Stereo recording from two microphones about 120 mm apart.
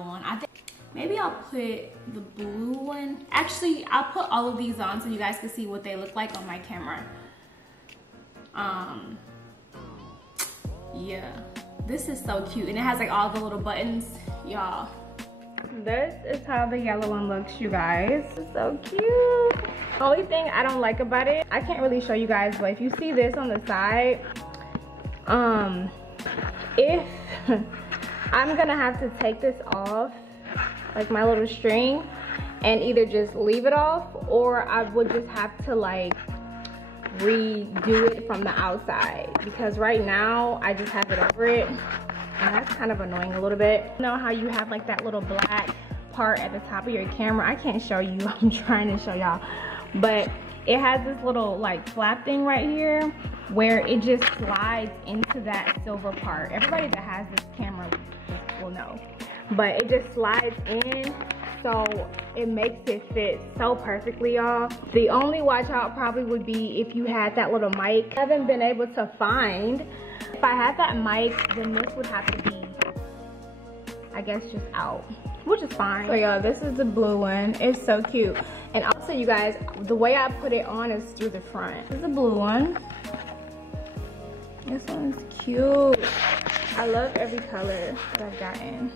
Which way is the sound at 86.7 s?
25° right (ahead or behind).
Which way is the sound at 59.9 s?
20° left (ahead or behind).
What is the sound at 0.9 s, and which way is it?
Speech, 10° left (ahead or behind).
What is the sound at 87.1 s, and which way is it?
A woman's voice, 20° right (ahead or behind).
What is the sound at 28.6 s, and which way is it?
Speech, 15° left (ahead or behind).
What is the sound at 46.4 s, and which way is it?
A woman's voice, 20° left (ahead or behind).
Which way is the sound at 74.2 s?
20° left (ahead or behind).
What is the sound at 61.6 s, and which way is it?
A woman's voice, 20° left (ahead or behind).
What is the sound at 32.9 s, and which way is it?
Speech, 15° left (ahead or behind).